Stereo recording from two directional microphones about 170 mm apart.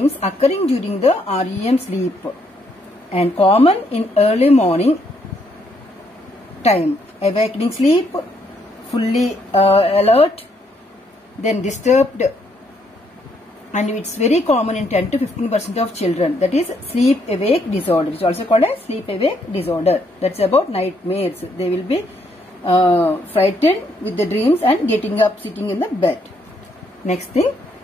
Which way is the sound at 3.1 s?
35° left (ahead or behind).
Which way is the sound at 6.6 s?
40° left (ahead or behind).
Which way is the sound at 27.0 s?
40° left (ahead or behind).